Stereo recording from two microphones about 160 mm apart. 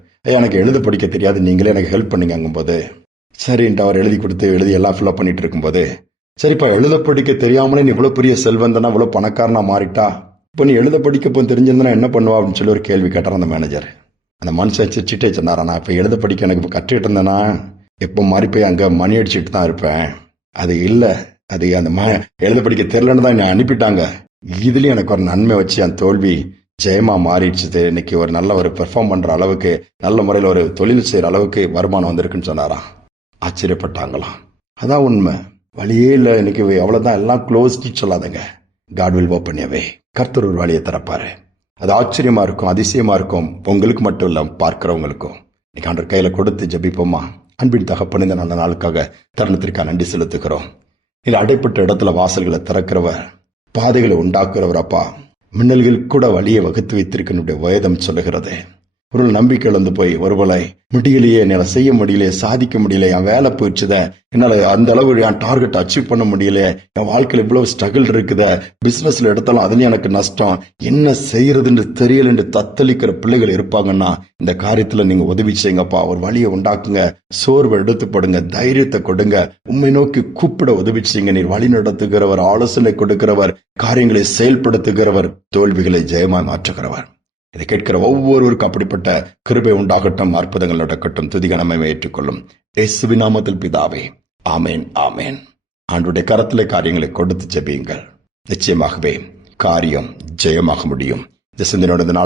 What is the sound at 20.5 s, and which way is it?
A man's voice, 30° right (ahead or behind).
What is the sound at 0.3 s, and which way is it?
A man's voice, 30° right (ahead or behind).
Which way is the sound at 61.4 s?
25° right (ahead or behind).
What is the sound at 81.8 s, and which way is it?
Speech, 25° right (ahead or behind).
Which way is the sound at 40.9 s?
15° right (ahead or behind).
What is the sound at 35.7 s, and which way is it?
Speech, 30° right (ahead or behind).